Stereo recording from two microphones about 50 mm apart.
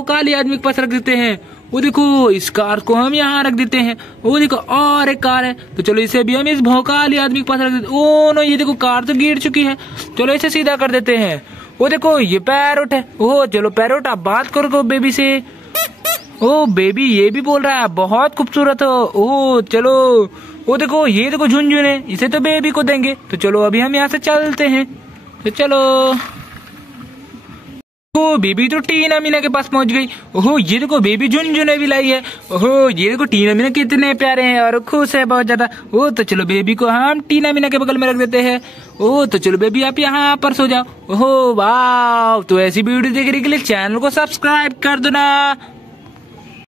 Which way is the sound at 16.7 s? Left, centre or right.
Centre.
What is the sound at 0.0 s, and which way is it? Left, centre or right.
A man's voice, centre.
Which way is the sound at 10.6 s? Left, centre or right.
Centre.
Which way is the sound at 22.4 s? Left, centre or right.
Right.